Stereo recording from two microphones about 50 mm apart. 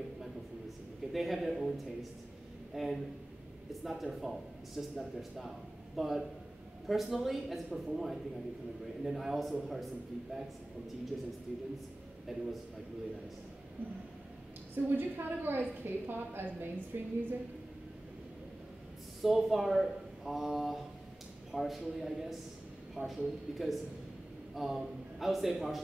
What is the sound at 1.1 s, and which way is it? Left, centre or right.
Speech, centre.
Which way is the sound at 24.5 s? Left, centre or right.
Centre.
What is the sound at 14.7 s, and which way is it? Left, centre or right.
A woman's voice, right.